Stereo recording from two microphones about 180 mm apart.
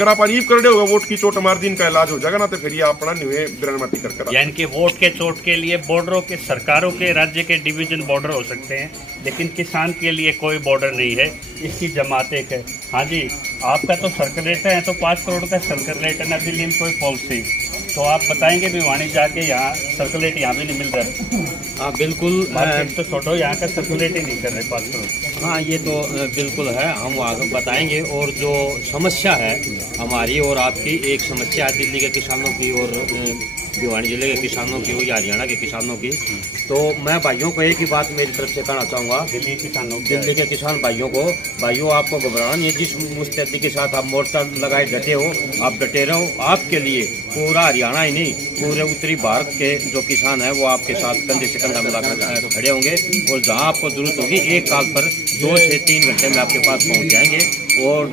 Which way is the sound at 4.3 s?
Centre (ahead or behind).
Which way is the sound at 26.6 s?
5° right (ahead or behind).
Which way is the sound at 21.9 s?
Centre (ahead or behind).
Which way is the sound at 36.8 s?
15° left (ahead or behind).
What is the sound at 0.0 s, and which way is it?
Music, 5° left (ahead or behind).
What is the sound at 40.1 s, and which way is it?
Speech, 20° left (ahead or behind).